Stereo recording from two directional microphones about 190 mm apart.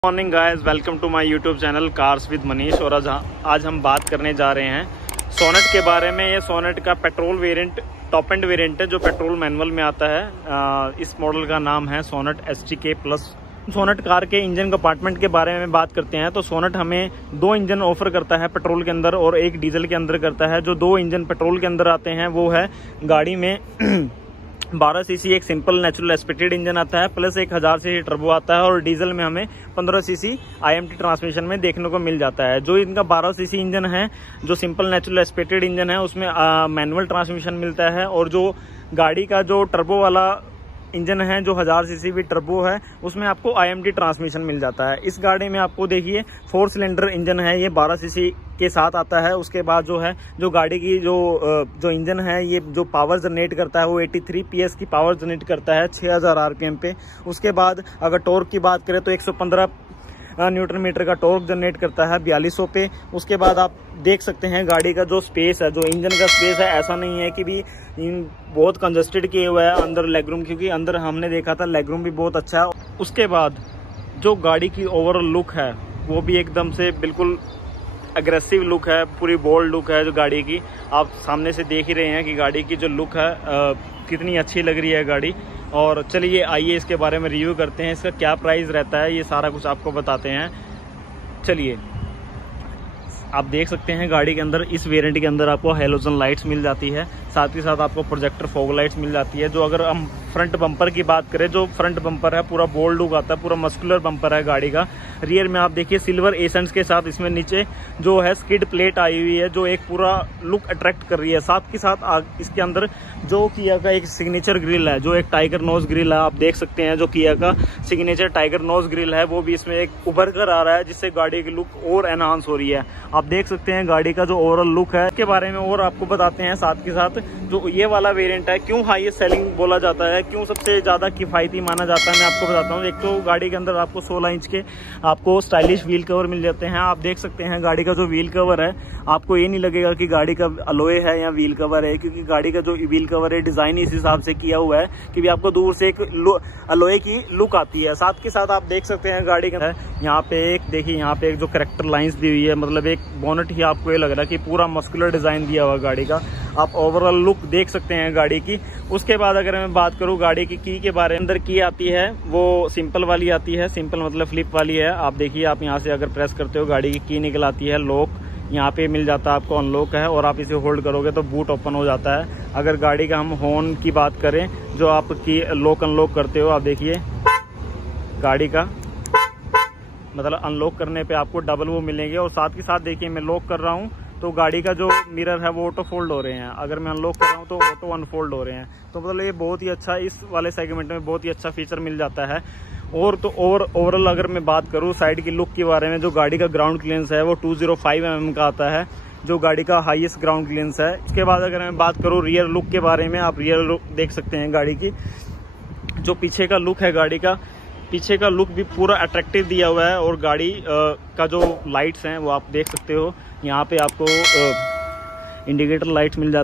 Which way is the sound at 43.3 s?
10° left (ahead or behind).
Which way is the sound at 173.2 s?
10° left (ahead or behind).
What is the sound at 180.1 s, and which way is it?
A man's voice, 5° left (ahead or behind).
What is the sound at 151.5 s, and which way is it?
Speech, 10° left (ahead or behind).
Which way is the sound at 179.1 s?
15° left (ahead or behind).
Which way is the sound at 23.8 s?
15° left (ahead or behind).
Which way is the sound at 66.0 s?
Centre (ahead or behind).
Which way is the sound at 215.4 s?
10° left (ahead or behind).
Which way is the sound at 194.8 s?
10° left (ahead or behind).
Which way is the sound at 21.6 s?
10° left (ahead or behind).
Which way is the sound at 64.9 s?
10° left (ahead or behind).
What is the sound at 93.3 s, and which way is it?
Speech, 10° left (ahead or behind).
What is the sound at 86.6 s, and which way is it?
Speech, 5° left (ahead or behind).